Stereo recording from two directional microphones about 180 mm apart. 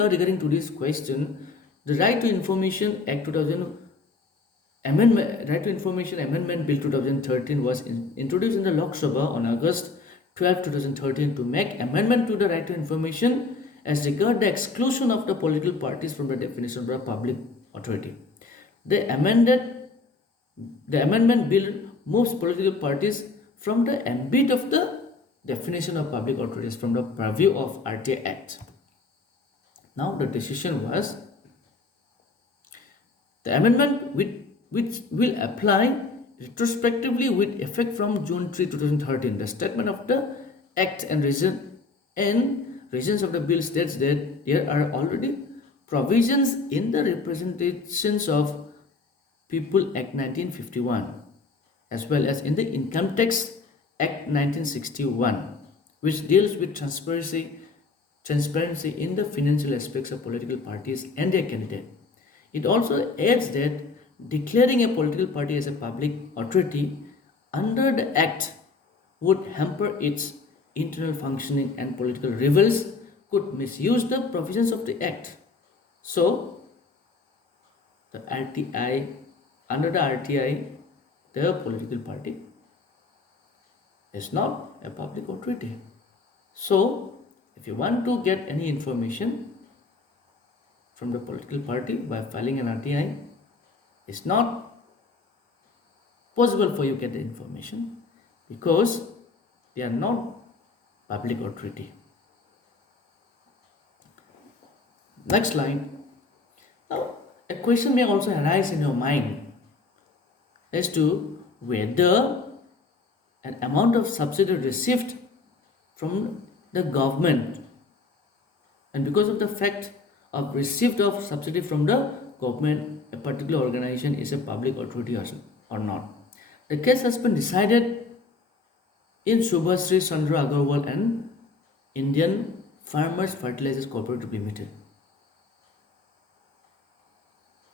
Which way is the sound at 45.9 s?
45° left (ahead or behind).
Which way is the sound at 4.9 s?
50° left (ahead or behind).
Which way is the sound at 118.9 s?
50° left (ahead or behind).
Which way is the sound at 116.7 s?
50° left (ahead or behind).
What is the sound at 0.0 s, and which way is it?
A man's voice, 45° left (ahead or behind).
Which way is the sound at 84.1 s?
45° left (ahead or behind).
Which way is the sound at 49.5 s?
45° left (ahead or behind).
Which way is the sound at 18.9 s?
50° left (ahead or behind).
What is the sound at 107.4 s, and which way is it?
Speech, 45° left (ahead or behind).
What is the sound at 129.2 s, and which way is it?
Speech, 50° left (ahead or behind).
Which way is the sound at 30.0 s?
40° left (ahead or behind).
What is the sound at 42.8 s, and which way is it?
Speech, 50° left (ahead or behind).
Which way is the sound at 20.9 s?
45° left (ahead or behind).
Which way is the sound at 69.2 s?
50° left (ahead or behind).